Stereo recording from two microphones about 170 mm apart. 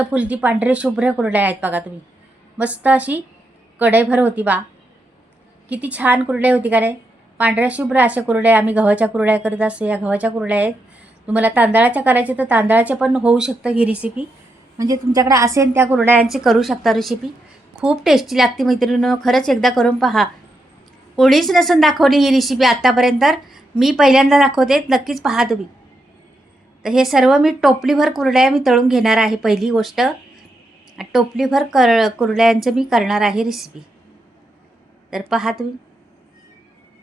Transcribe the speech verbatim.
फुलती पांढरे शुभ्र कुरड्या आहेत बघा तुम्ही. मस्त अशी कढईभर होती बा. किती छान कुरड्या होती का रे. पांढऱ्या शुभ्र अशा कुरड्या. आम्ही गव्हाच्या कुरड्या करत असतो. या गव्हाच्या कुरड्या आहेत. तुम्हाला तांदळाच्या करायचे तर तांदळाच्या पण होऊ शकतं ही रेसिपी. म्हणजे तुमच्याकडे असेल त्या कुरड्यांची करू शकता रेसिपी. खूप टेस्टी लागते मैत्रिणींनो. खरंच एकदा करून पहा. कोणीच नसून दाखवली ही रेसिपी आत्तापर्यंत. मी पहिल्यांदा दाखवते. नक्कीच पहा तुम्ही. तर हे सर्व मी टोपलीभर कुरड्या मी तळून घेणार आहे. पहिली गोष्ट टोपलीभर कर कुरड्यांचं मी करणार आहे रेसिपी. तर पहा तुम्ही.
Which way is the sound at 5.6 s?
10° right (ahead or behind).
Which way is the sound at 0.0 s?
10° right (ahead or behind).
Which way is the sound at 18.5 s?
Centre (ahead or behind).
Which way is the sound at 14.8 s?
20° right (ahead or behind).